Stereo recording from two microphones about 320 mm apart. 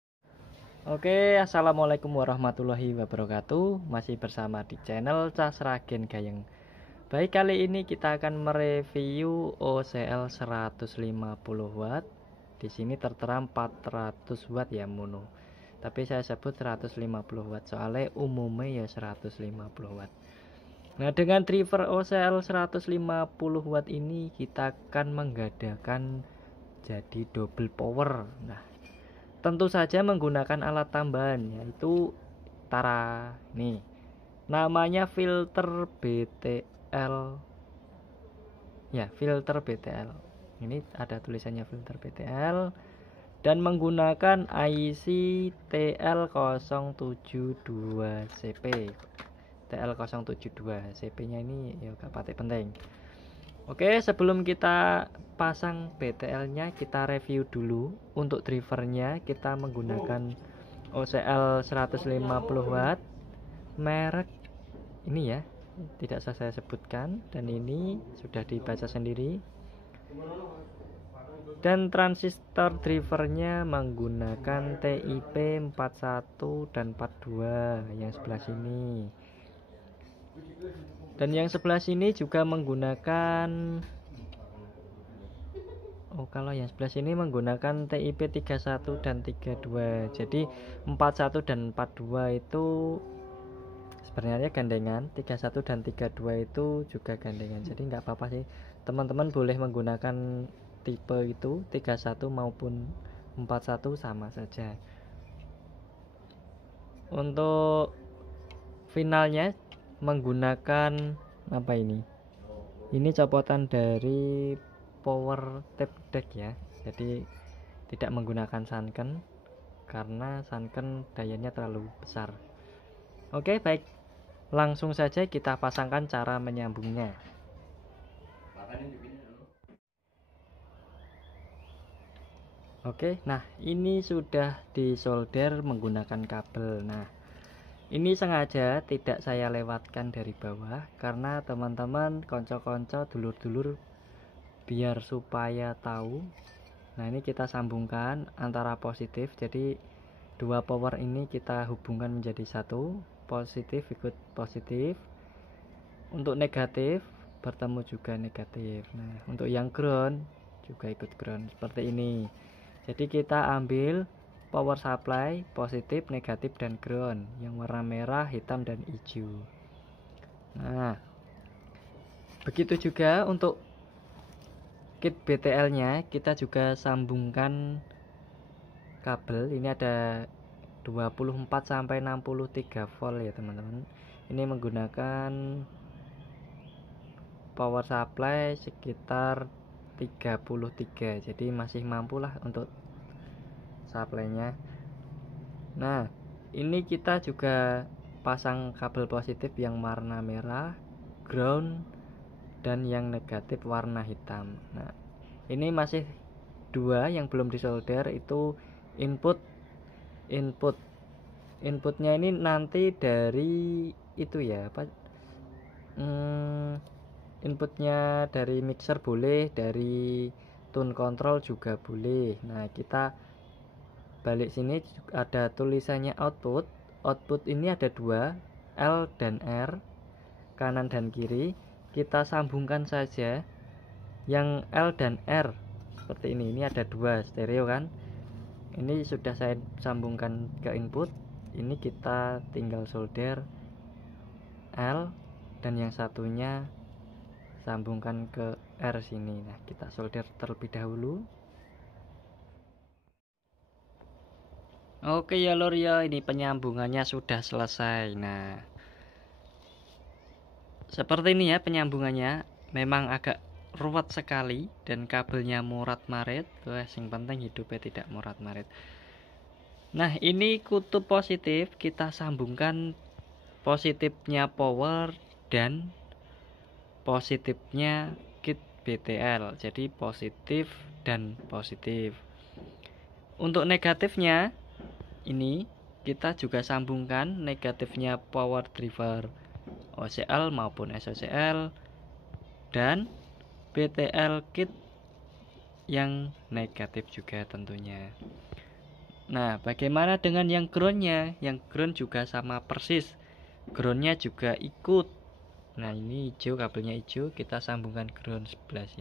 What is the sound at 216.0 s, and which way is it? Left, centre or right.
Speech, centre.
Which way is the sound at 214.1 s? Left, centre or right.
Centre.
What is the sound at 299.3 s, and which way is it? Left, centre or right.
Speech, centre.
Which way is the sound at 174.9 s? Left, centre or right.
Centre.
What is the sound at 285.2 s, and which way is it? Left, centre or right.
Speech, centre.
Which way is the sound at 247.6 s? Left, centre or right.
Centre.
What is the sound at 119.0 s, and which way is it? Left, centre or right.
Speech, centre.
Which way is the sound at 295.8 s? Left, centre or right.
Centre.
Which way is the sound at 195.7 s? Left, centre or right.
Centre.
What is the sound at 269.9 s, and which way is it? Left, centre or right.
Speech, centre.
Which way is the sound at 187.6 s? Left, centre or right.
Centre.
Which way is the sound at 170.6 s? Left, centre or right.
Centre.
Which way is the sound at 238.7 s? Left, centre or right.
Centre.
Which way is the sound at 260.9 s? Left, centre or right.
Centre.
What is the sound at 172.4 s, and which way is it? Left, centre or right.
Speech, centre.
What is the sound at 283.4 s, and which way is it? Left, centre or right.
Speech, centre.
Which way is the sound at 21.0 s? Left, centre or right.
Centre.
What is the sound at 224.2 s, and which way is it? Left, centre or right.
Speech, centre.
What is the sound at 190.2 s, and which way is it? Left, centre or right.
Speech, centre.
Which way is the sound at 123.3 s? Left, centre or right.
Centre.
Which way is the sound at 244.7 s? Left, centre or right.
Centre.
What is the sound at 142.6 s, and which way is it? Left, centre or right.
Speech, centre.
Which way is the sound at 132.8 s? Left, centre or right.
Centre.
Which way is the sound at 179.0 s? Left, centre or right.
Centre.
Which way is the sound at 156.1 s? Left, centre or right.
Centre.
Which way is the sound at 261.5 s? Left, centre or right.
Centre.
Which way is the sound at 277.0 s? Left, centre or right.
Centre.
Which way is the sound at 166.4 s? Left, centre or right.
Centre.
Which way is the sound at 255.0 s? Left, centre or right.
Centre.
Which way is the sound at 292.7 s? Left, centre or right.
Centre.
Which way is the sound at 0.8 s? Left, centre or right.
Centre.